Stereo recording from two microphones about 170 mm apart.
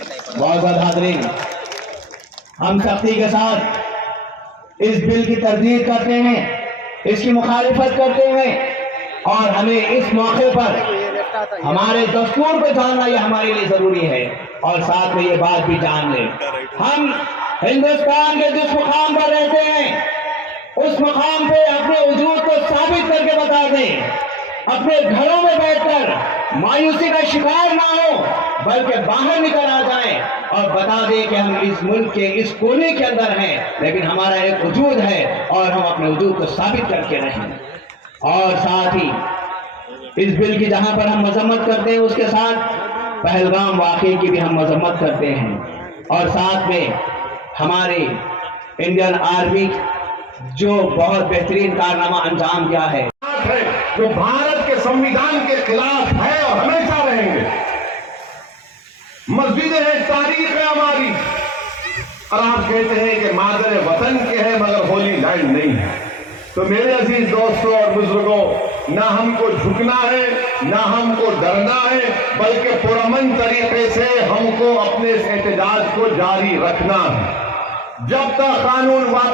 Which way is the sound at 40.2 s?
65° left (ahead or behind).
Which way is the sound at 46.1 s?
50° left (ahead or behind).